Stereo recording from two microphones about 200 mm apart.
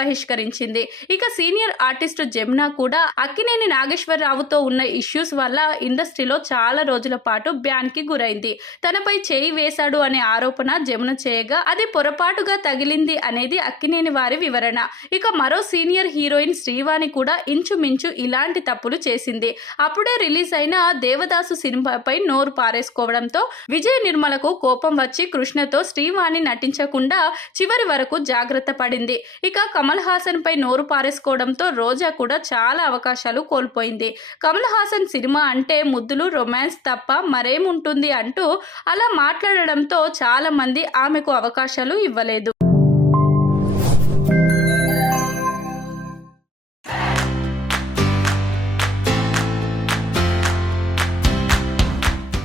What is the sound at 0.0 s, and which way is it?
Speech, 15° left (ahead or behind).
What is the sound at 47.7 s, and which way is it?
Music, centre (ahead or behind).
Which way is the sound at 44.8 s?
Centre (ahead or behind).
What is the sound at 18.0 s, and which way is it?
Speech, 15° left (ahead or behind).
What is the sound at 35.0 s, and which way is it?
A woman's voice, 15° left (ahead or behind).